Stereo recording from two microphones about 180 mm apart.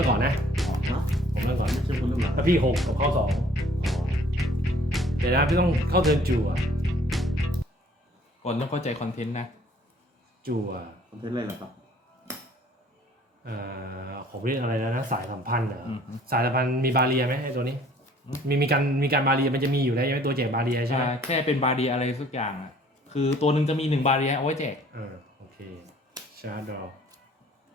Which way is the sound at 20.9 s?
35° left (ahead or behind).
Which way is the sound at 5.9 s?
60° right (ahead or behind).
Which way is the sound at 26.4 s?
55° right (ahead or behind).